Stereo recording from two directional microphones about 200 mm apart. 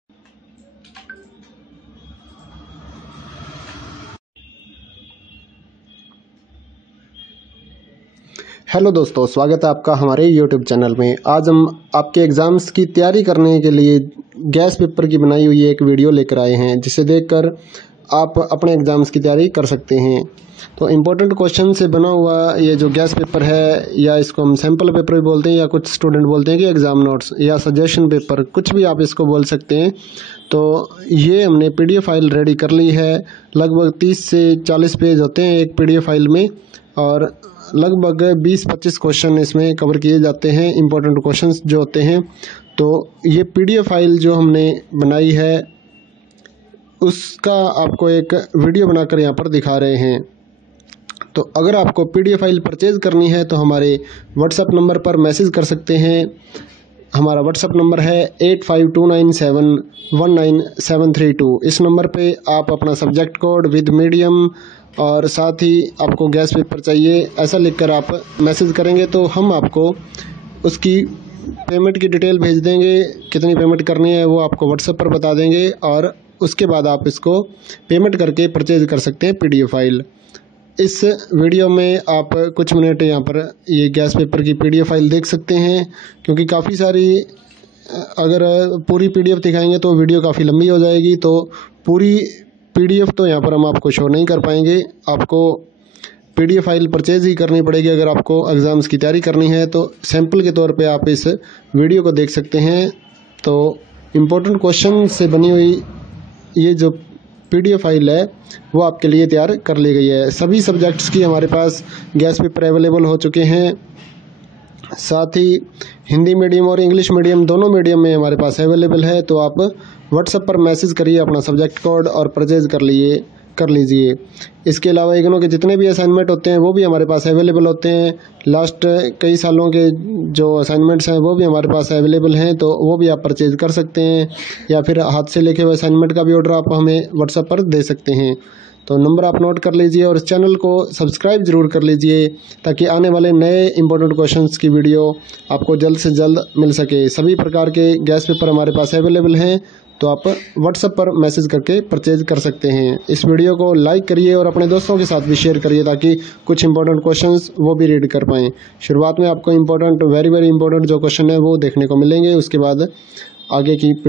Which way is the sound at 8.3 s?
15° right (ahead or behind).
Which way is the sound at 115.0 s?
35° right (ahead or behind).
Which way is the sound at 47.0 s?
45° right (ahead or behind).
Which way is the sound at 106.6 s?
40° right (ahead or behind).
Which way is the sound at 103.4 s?
30° right (ahead or behind).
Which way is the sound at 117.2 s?
35° right (ahead or behind).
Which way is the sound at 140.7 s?
35° right (ahead or behind).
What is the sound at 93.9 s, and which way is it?
A man's voice, 45° right (ahead or behind).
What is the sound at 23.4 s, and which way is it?
Speech, 40° right (ahead or behind).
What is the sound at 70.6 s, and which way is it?
A man's voice, 35° right (ahead or behind).